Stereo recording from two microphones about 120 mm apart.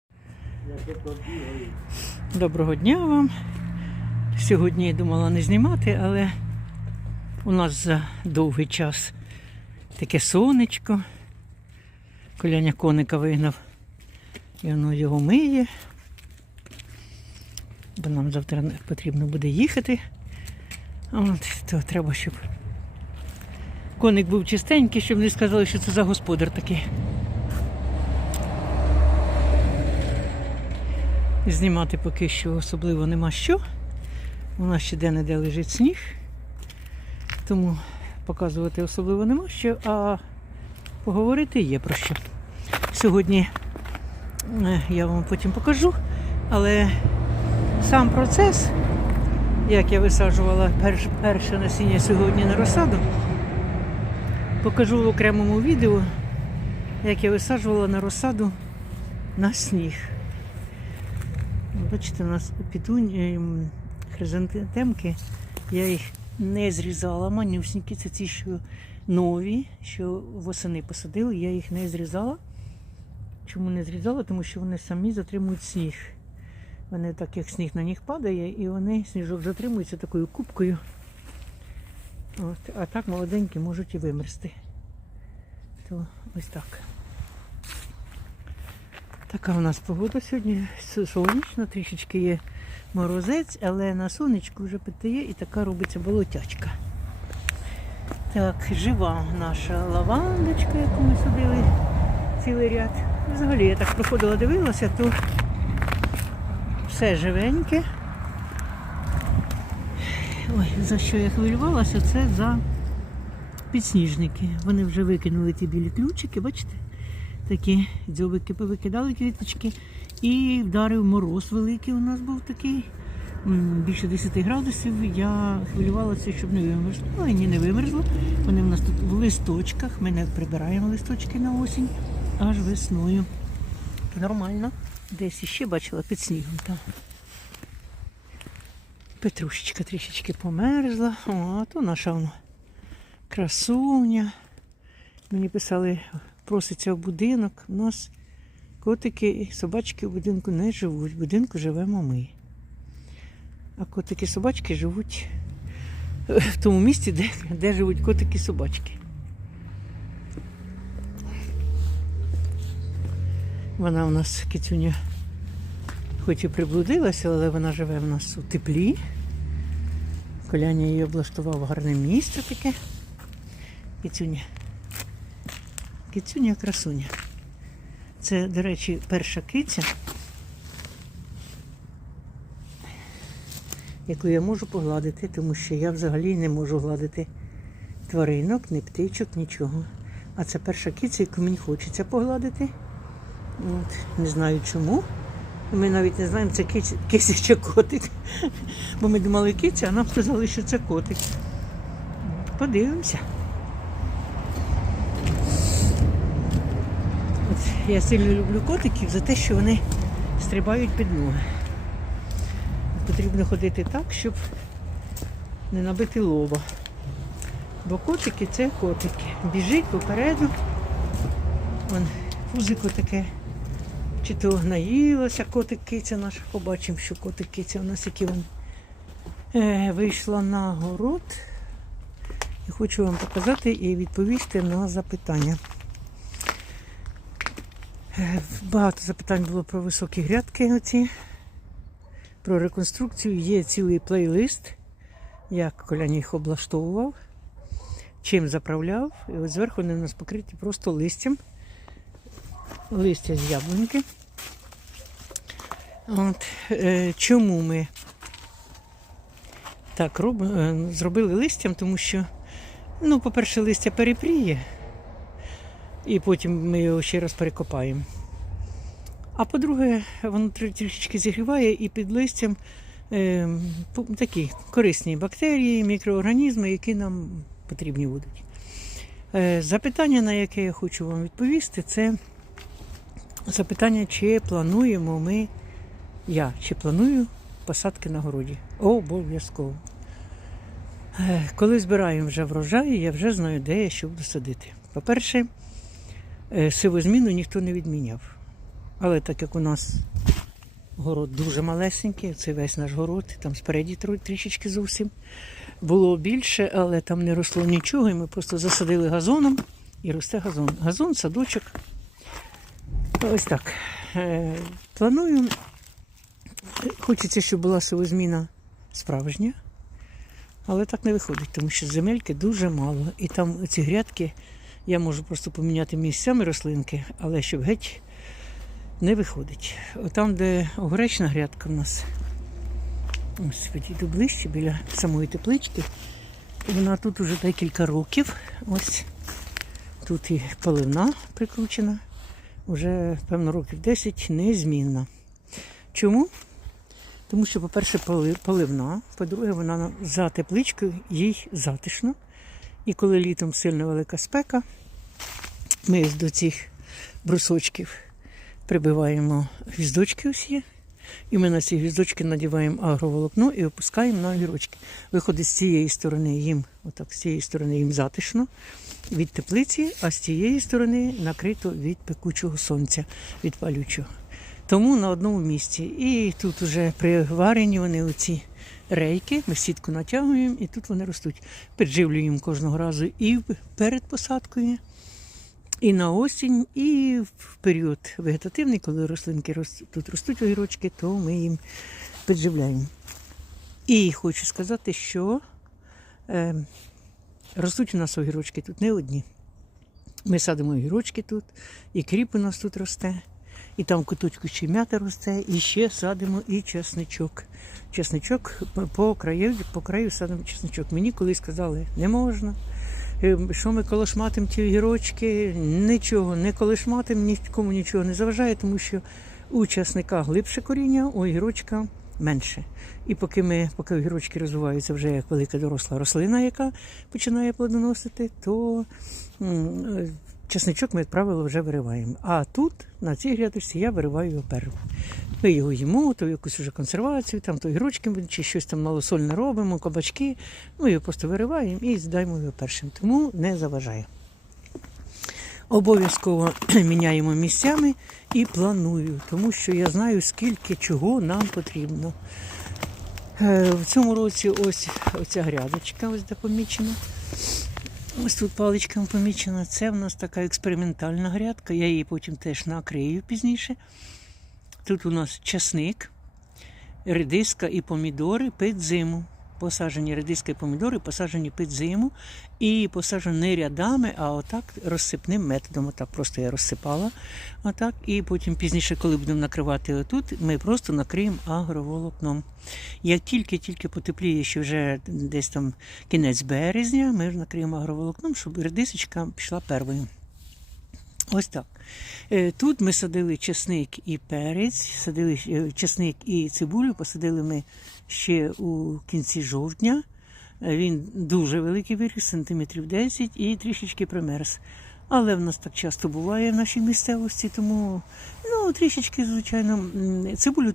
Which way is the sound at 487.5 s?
5° right (ahead or behind).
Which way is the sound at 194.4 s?
25° right (ahead or behind).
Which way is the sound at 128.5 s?
10° right (ahead or behind).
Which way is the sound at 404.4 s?
Centre (ahead or behind).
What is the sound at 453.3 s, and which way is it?
Speech, 25° right (ahead or behind).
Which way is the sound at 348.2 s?
20° right (ahead or behind).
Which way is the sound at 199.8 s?
10° right (ahead or behind).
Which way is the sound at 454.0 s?
Centre (ahead or behind).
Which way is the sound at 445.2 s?
10° right (ahead or behind).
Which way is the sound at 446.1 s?
10° right (ahead or behind).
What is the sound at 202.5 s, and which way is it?
Speech, 10° right (ahead or behind).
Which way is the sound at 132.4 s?
Centre (ahead or behind).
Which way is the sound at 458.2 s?
5° right (ahead or behind).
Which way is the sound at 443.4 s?
25° left (ahead or behind).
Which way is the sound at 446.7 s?
10° right (ahead or behind).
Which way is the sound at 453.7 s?
15° right (ahead or behind).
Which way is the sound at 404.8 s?
20° right (ahead or behind).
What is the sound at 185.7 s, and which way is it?
Speech, 20° right (ahead or behind).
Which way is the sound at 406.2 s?
25° right (ahead or behind).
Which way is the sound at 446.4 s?
10° left (ahead or behind).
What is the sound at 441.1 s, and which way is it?
Speech, 10° right (ahead or behind).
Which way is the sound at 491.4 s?
5° left (ahead or behind).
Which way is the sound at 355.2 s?
Centre (ahead or behind).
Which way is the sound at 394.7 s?
10° left (ahead or behind).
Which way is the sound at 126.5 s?
5° right (ahead or behind).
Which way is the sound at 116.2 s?
15° right (ahead or behind).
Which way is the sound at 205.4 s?
45° right (ahead or behind).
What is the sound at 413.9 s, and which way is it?
Speech, 5° right (ahead or behind).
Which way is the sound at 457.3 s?
Centre (ahead or behind).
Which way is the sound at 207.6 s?
Centre (ahead or behind).